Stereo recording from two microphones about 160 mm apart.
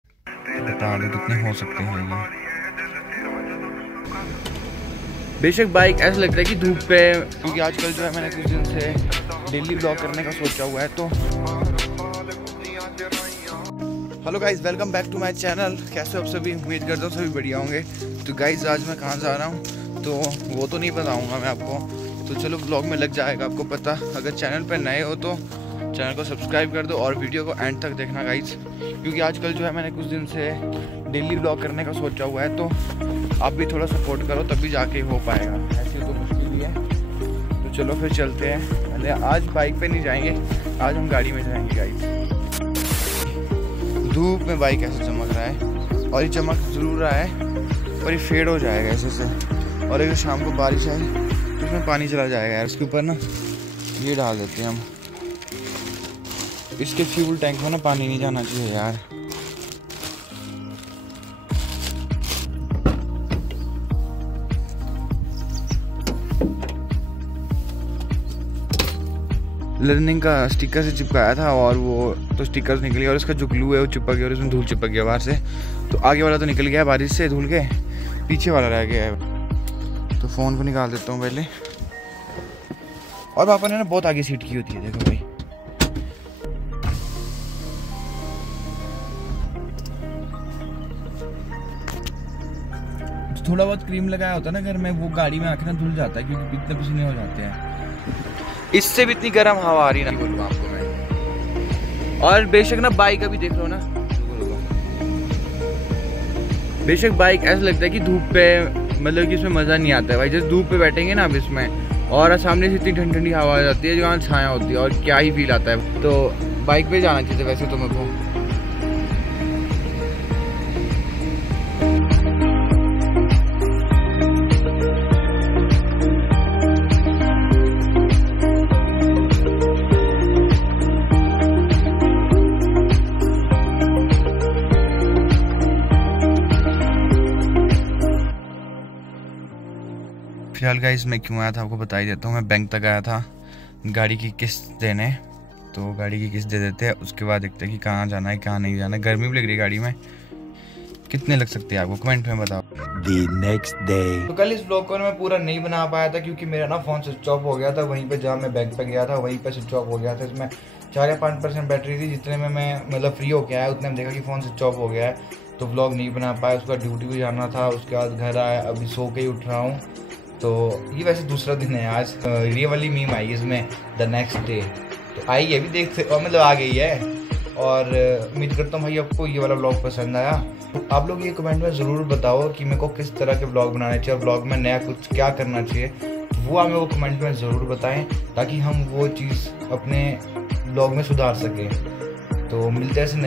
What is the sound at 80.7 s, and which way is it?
Speech, 5° right (ahead or behind).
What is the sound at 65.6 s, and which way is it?
Music, centre (ahead or behind).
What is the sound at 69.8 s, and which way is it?
Speech, 20° right (ahead or behind).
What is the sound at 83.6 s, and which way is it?
Speech, 5° right (ahead or behind).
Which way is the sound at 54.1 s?
25° right (ahead or behind).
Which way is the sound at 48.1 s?
10° right (ahead or behind).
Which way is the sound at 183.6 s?
Centre (ahead or behind).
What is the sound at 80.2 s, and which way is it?
Speech, 25° right (ahead or behind).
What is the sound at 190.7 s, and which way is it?
A man's voice, 10° left (ahead or behind).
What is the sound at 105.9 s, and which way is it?
Music, 90° right.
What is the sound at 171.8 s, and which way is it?
A man's voice, 5° left (ahead or behind).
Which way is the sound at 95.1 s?
30° right (ahead or behind).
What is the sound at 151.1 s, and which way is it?
Speech, 30° right (ahead or behind).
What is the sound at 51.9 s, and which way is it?
Speech, 10° right (ahead or behind).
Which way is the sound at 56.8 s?
45° right (ahead or behind).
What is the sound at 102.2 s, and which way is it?
Speech, 10° left (ahead or behind).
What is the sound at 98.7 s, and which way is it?
Speech, centre (ahead or behind).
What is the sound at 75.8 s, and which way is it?
Speech, 15° right (ahead or behind).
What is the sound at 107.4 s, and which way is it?
Speech, 10° right (ahead or behind).